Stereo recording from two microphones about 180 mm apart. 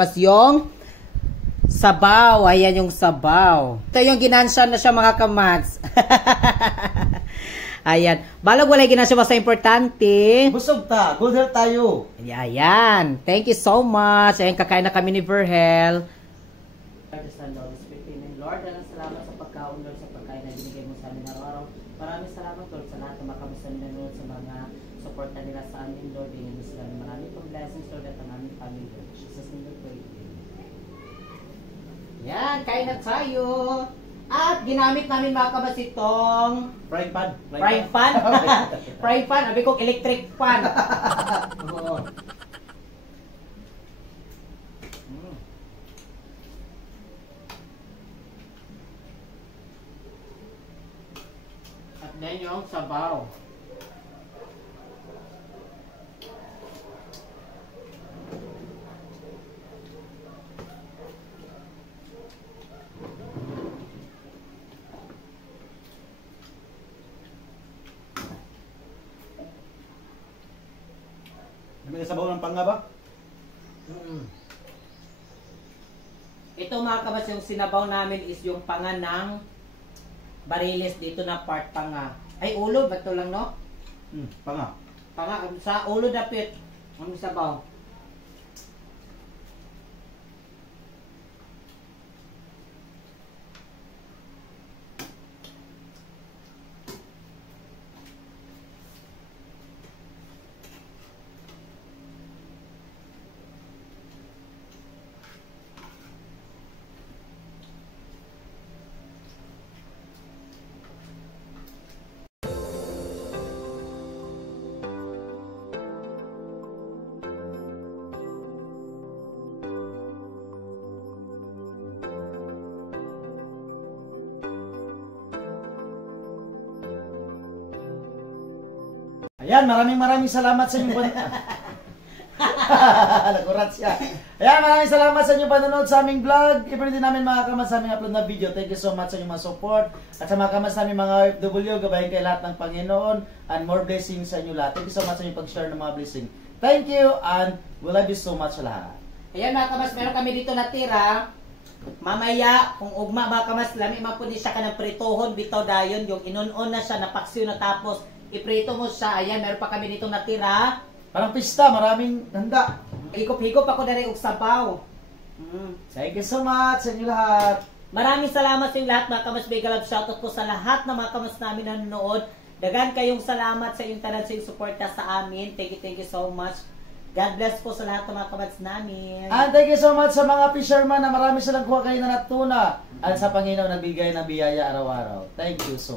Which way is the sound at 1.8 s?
10° left (ahead or behind).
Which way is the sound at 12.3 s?
5° left (ahead or behind).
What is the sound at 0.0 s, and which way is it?
Speech, 20° left (ahead or behind).